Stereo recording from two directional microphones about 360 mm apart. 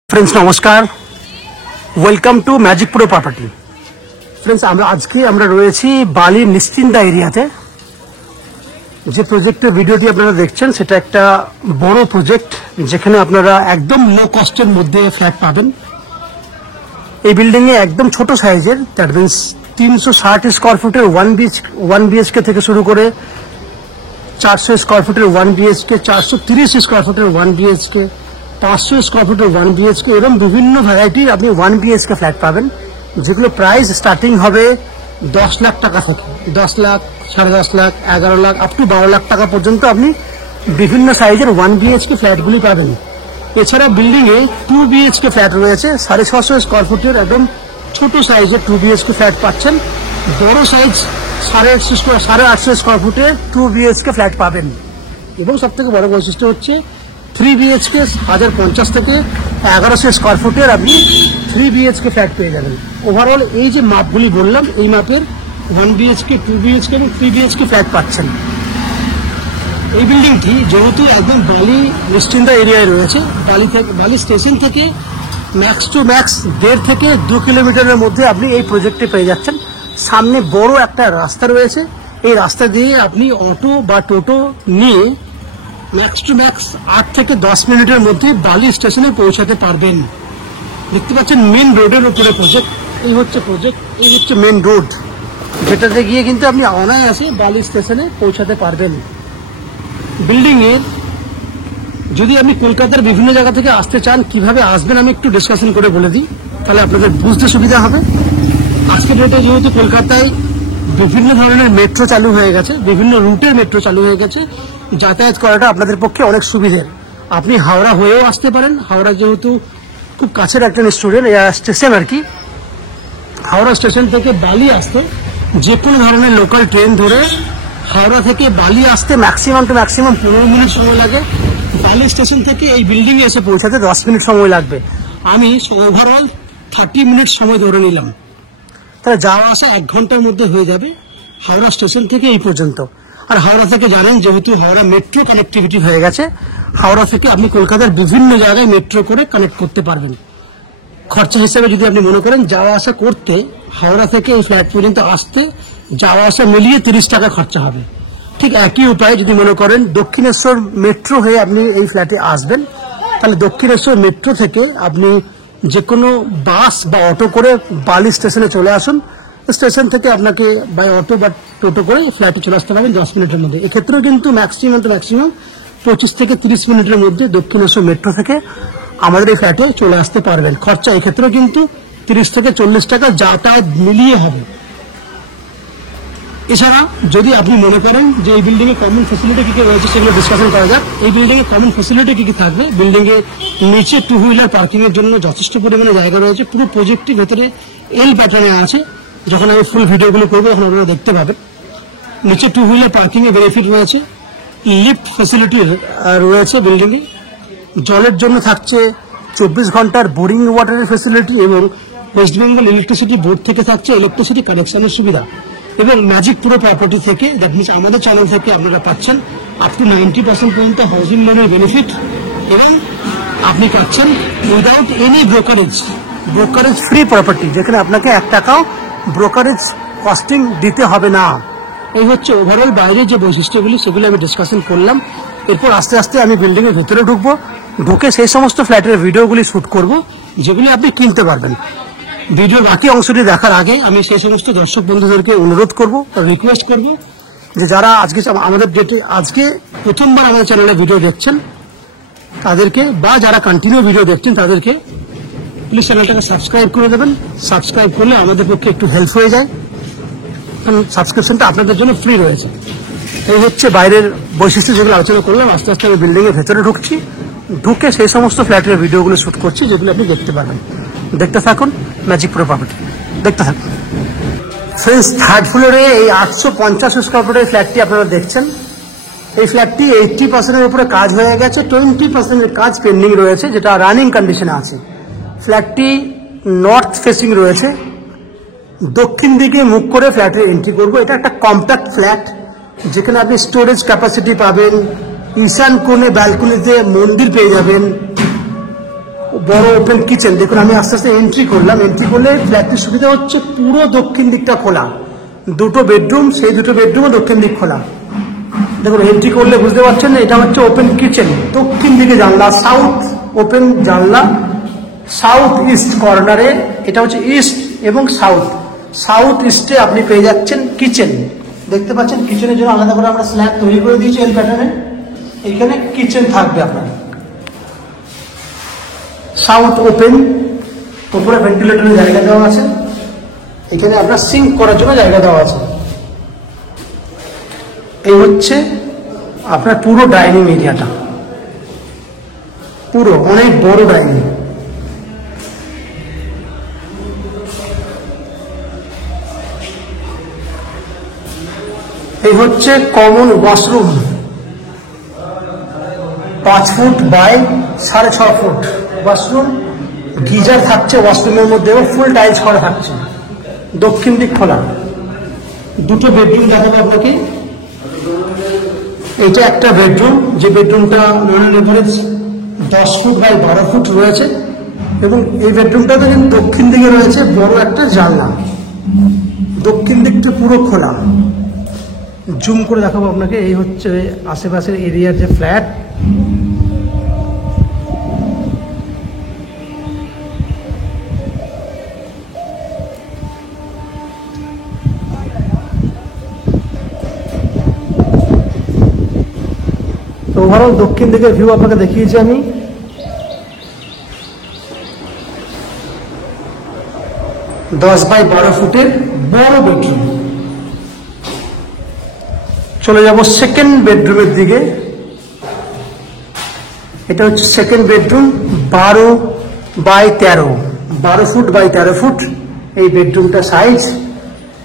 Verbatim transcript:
Friends नमस्कार, welcome to magic pro property. Friends आज के আমরা রয়েছি বালির নিশ্চিন্তা এরিয়াতে। যে প্রজেক্টের ভিডিওটি আপনারা দেখছেন সেটা একটা বড় প্রজেক্ট, যেখানে আপনারা একদম লো কস্টের মধ্যে ফ্ল্যাট পাবেন। এই বিল্ডিং এ একদম ছোট সাইজের, দ্যাট মিন্স তিনশো ষাট স্কোয়ার ফুটের ওয়ান বিএচ ওয়ান বিএচকে থেকে শুরু করে চারশো স্কোয়ার ফুটের ওয়ান বিএচকে, চারশো তিরিশ স্কোয়ার ফুটের ওয়ান বিএচকে, পাঁচশো স্কোয়ার ফুটের ওয়ান বিএচকে, এরকম বিভিন্ন ভ্যারাইটির আপনি ওয়ান বিএচকে ফ্ল্যাট পাবেন, যেগুলো প্রাইস স্টার্টিং হবে দশ লাখ টাকা থেকে। দশ লাখ, সাড়ে দশ লাখ, এগারো লাখ, আপ টু বারো লাখ টাকা পর্যন্ত আপনি বিভিন্ন সাইজের ওয়ান বিএচকে ফ্ল্যাটগুলি পাবেন। এছাড়া বিল্ডিং এ টু বিএচকে ফ্ল্যাট রয়েছে, সাড়ে ছশো স্কোয়ার ফুটের একদম ছোট সাইজের টু বিএচকে ফ্ল্যাট পাচ্ছেন। বড় সাইজ সাড়ে আটশো সাড়ে আটশো স্কোয়ার ফুটে টু বিএচকে ফ্ল্যাট পাবেন। এবং সব থেকে বড় বৈশিষ্ট্য হচ্ছে থ্রি বিএচকে হাজার পঞ্চাশ থেকে এগারোশো স্কোয়ার ফুটের আপনি থ্রি বিএচকে ফ্ল্যাট পেয়ে যাবেন। ওভারঅল এই যে মাপগুলি বললাম, এই মাপের ওয়ান বিএচকে, টু বিএচকে এবং থ্রি বিএচকে ফ্ল্যাট পাচ্ছেন। এই বিল্ডিংটি যেহেতু একদম বালি নিশ্চিন্তা এরিয়ায় রয়েছে, বালি থেকে বালি স্টেশন থেকে ম্যাক্স টু ম্যাক্স দেড় থেকে দু কিলোমিটারের মধ্যে আপনি এই প্রজেক্টে পেয়ে যাচ্ছেন। সামনে বড় একটা রাস্তা রয়েছে, এই রাস্তা দিয়ে আপনি অটো বা টোটো নিয়ে ম্যাক্স টু ম্যাক্স আট থেকে দশ মিনিটের মধ্যে বালি স্টেশনে পৌঁছাতে পারবেন। দেখতে পাচ্ছেন মেন রোডের উপরে প্রজেক্ট। এই হচ্ছে প্রজেক্ট, এই হচ্ছে মেন রোড, যেটাতে গিয়ে কিন্তু আপনি অনায়াসে বালি স্টেশনে পৌঁছাতে পারবেন। বিল্ডিং এর যদি আপনি কলকাতার বিভিন্ন জায়গা থেকে আসতে চান, কিভাবে আসবেন আমি একটু ডিসকাশন করে বলে দিই, তাহলে আপনাদের বুঝতে সুবিধা হবে। আজকের ডেটে যেহেতু কলকাতায় বিভিন্ন ধরনের মেট্রো চালু হয়ে গেছে, বিভিন্ন রুটের মেট্রো চালু হয়ে গেছে, যাতায়াত করাটা আপনাদের পক্ষে অনেক সুবিধের। আপনি হাওড়া হয়েও আসতে পারেন। হাওড়া যেহেতু খুব কাছের একটা স্টুডেন্ট স্টেশন আর কি, হাওড়া স্টেশন থেকে বালি আসতে যে কোনো ধরনের লোকাল ট্রেন ধরে হাওড়া থেকে বালি আসতে ম্যাক্সিমাম টু ম্যাক্সিমাম পনেরো মিনিট সময় লাগে। বালি স্টেশন থেকে এই বিল্ডিং এ এসে পৌঁছাতে দশ মিনিট সময় লাগবে। আমি ওভারঅল থার্টি মিনিট সময় ধরে নিলাম, তাহলে যাওয়া আসা এক ঘন্টার মধ্যে হয়ে যাবে হাওড়া স্টেশন থেকে এই পর্যন্ত। আর হাওড়া থেকে জানেন যেহেতু হাওড়া মেট্রো কানেক্টিভিটি হয়ে গেছে, হাওড়া থেকে আপনি কলকাতার বিভিন্ন জায়গায় মেট্রো করে কানেক্ট করতে পারবেন। খরচা হিসেবে যদি আপনি মনে করেন যাওয়া আসা করতে, হাওড়া থেকে এই ফ্ল্যাট পর্যন্ত আসতে যাওয়া আসা মিলিয়ে তিরিশ টাকা খরচা হবে। ঠিক একই উপায়ে যদি মনে করেন দক্ষিণেশ্বর মেট্রো হয়ে আপনি এই ফ্ল্যাটে আসবেন, তাহলে দক্ষিণেশ্বর মেট্রো থেকে আপনি যে কোনো বাস বা অটো করে বালি স্টেশনে চলে আসুন। স্টেশন থেকে আপনাকে বাই অটো বা টোটো করে ফ্ল্যাটে চলে আসতে পারবেন দশ মিনিটের মধ্যে। এক্ষেত্রেও কিন্তু ম্যাক্সিমাম টু ম্যাক্সিমাম পঁচিশ থেকে তিরিশ মিনিটের মধ্যে দক্ষিণেশ্বর মেট্রো থেকে আমাদের এই ফ্ল্যাটে চলে আসতে পারবেন। খরচা এক্ষেত্রেও কিন্তু তিরিশ থেকে চল্লিশ টাকা যাতায়াত মিলিয়ে হবে। এছাড়া যদি আপনি মনে করেন যে এই বিল্ডিং এ কমন ফ্যাসিলিটি কি কি রয়েছে সেগুলো ডিসকাশন করা যাক। এই বিল্ডিং এ কমন ফ্যাসিলিটি কি কি থাকবে? বিল্ডিং এর নিচে টু হুইলার পার্কিং এর জন্য যথেষ্ট পরিমাণে জায়গা রয়েছে। পুরো প্রজেক্টটির ভেতরে এল প্যাটার্নে আছে, যখন আমি ফুল ভিডিওগুলো করবো তখন আপনারা দেখতে পাবেন। নিচে টু হুইলার পার্কিং এর বেনিফিট রয়েছে, লিফট ফ্যাসিলিটি রয়েছে বিল্ডিং এ, জলের জন্য থাকছে চব্বিশ ঘন্টার বোরিং ওয়াটারের ফ্যাসিলিটি এবং ওয়েস্ট বেঙ্গল ইলেকট্রিসিটি বোর্ড থেকে থাকছে ইলেকট্রিসিটি কানেকশনের সুবিধা। এবং ম্যাজিক প্রো প্রপার্টি থেকে, দ্যাট মিনস আমাদের চ্যানেল থেকে আপনারা পাচ্ছেন আপ টু নাইনটি পার্সেন্ট পর্যন্ত হাউজিং লোনের বেনিফিট, এবং আপনি পাচ্ছেন without any brokerage, brokerage free property, যেখানে আপনাকে এক টাকাও ব্রোকারেজ কস্টিং দিতে হবে না। এই হচ্ছে ওভারঅল বাইরে যে বৈশিষ্ট্যগুলি সেগুলো আমি ডিসকাশন করলাম। এরপর আস্তে আস্তে আমি বিল্ডিং এর ভেতরে ঢুকবো, ঢুকে সেই সমস্ত ফ্ল্যাটের ভিডিওগুলি শুট করব যেগুলি আপনি কিনতে পারবেন। ভিডিওর বাকি অংশটি দেখার আগে আমি সেই সমস্ত দর্শক বন্ধুদেরকে অনুরোধ করব, রিকোয়েস্ট করব যে যারা আজকে আমাদের ডেটে আজকে প্রথমবার আমাদের চ্যানেলে ভিডিও দেখছেন তাদেরকে, বা যারা কন্টিনিউ ভিডিও দেখছেন তাদেরকে প্লিজ চ্যানেলটাকে সাবস্ক্রাইব করে দেবেন। সাবস্ক্রাইব করলে আমাদের পক্ষে একটু হেল্প হয়ে যায়, কারণ সাবস্ক্রিপশনটা আপনাদের জন্য ফ্রি রয়েছে। এই হচ্ছে বাইরের বৈশিষ্ট্য যেগুলো আলোচনা করলাম। আস্তে আস্তে আমি বিল্ডিং এর ভেতরে ঢুকছি, ঢুকে সেই সমস্ত ফ্ল্যাটের ভিডিওগুলো শুট করছি যেগুলো আপনি দেখতে পাবেন। দেখতে থাকুন ম্যাজিক প্রো প্রপার্টি, দেখতে থাকুন। ফ্রেন্ডস, থার্ড ফ্লোরে এই আটশো পঞ্চাশ স্কোয়ার ফুটের ফ্ল্যাটটি আপনারা দেখছেন। এই ফ্ল্যাটটি এইটটি পার্সেন্টের উপরে কাজ হয়ে গেছে, টোয়েন্টি পার্সেন্টের কাজ পেন্ডিং রয়েছে, যেটা রানিং কন্ডিশনে আছে। ফ্ল্যাটটি নর্থ ফেসিং রয়েছে, দক্ষিণ দিকে মুখ করে ফ্ল্যাটের এন্ট্রি করব। এটা একটা কম্প্যাক্ট ফ্ল্যাট যেখানে আপনি স্টোরেজ ক্যাপাসিটি পাবেন, ঈশান কোণে ব্যালকনিতে মন্দির পেয়ে যাবেন, বড় ওপেন কিচেন। দেখুন আমি আস্তে আস্তে এন্ট্রি করলাম, এন্ট্রি করলে ফ্ল্যাটটির সুবিধা হচ্ছে পুরো দক্ষিণ দিকটা খোলা, দুটো বেডরুম, সেই দুটো বেডরুমও দক্ষিণ দিক খোলা। দেখুন এন্ট্রি করলে বুঝতে পারছেন এটা হচ্ছে ওপেন কিচেন, দক্ষিণ দিকে জানলা, সাউথ ওপেন জানলা, সাউথ ইস্ট কর্নারে, এটা হচ্ছে ইস্ট এবং সাউথ, সাউথ ইস্টে আপনি পেয়ে যাচ্ছেন কিচেন। দেখতে পাচ্ছেন কিচেনের জন্য আলাদা করে আমরা স্ল্যাব তৈরি করে দিয়েছি এল প্যাটার্নে। এখানে কিচেন থাকবে আপনার, সাউথ ওপেন, উপরে ভেন্টিলেটরের জায়গা দেওয়া আছে, এখানে আপনার সিঙ্ক করার জন্য জায়গা দেওয়া আছে। এই হচ্ছে আপনার পুরো ডাইনিং এরিয়াটা, পুরো অনেক বড় ডাইনিং। এই হচ্ছে কমন ওয়াশরুম, পাঁচ ফুট বাই সাড়ে ছ ফুট ওয়াশরুম, গিজার থাকছে ওয়াশরুমের মধ্যে, ফুল টাইলস করা থাকছে, দক্ষিণ দিক খোলা। দুটো বেডরুম দেখাবো আপনাকে। এটা একটা বেডরুম, যে বেডরুমটা নন এভারেজ দশ ফুট বাই বারো ফুট রয়েছে, এবং এই বেডরুমটাতে কিন্তু দক্ষিণ দিকে রয়েছে বড় একটা জানলা, দক্ষিণ দিকটা পুরো খোলা। জুম করে দেখাবো আপনাকে। এই হচ্ছে আশেপাশের এরিয়ার যে ফ্ল্যাট, তো ওভারঅল দক্ষিণ দিকের ভিউ আপনাকে দেখিয়েছি আমি। দশ বাই বারো ফুটের বড় বেডরুম। চলে যাব সেকেন্ড বেডরুমের দিকে। এটা হচ্ছে সেকেন্ড বেডরুম, বারো বাই তেরো, বারো ফুট বাই তেরো ফুট এই বেডরুমটা সাইজ।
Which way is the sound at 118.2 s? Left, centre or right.
Centre.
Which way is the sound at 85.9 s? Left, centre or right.
Centre.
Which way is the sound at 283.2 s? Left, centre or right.
Centre.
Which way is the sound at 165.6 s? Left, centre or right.
Centre.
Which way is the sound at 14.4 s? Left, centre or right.
Centre.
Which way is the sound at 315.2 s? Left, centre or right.
Centre.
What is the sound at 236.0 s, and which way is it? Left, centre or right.
Speech, centre.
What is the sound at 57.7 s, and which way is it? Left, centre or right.
Speech, centre.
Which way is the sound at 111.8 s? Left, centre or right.
Centre.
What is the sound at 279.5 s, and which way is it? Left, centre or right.
A man's voice, centre.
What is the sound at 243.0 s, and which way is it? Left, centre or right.
Speech, centre.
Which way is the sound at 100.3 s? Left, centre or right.
Centre.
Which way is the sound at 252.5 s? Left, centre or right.
Centre.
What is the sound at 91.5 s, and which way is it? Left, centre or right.
Speech, right.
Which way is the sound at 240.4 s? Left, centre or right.
Centre.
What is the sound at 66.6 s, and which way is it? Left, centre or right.
Speech, centre.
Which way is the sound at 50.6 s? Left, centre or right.
Centre.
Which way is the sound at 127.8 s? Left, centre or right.
Centre.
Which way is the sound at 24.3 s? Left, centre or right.
Centre.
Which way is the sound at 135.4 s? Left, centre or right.
Centre.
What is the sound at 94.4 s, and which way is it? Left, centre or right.
Speech, centre.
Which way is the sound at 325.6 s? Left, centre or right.
Centre.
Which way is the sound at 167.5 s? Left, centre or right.
Centre.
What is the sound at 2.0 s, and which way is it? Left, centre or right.
Speech, centre.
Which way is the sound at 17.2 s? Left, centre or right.
Centre.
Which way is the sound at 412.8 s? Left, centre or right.
Centre.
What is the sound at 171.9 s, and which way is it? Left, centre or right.
A man's voice, centre.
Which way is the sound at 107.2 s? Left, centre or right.
Centre.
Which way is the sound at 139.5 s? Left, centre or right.
Centre.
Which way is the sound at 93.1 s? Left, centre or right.
Centre.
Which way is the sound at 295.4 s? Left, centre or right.
Centre.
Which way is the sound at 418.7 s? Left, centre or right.
Centre.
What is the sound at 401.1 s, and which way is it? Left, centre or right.
A man's voice, centre.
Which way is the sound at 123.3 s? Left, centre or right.
Centre.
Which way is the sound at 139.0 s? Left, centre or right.
Centre.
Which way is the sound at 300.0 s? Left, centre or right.
Centre.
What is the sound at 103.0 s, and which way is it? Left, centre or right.
Speech, centre.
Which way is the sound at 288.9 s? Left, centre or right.
Centre.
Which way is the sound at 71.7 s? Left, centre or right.
Centre.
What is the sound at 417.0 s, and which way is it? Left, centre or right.
A man's voice, centre.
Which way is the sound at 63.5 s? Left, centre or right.
Centre.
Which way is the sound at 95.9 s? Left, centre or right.
Centre.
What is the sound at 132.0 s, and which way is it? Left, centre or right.
Speech, centre.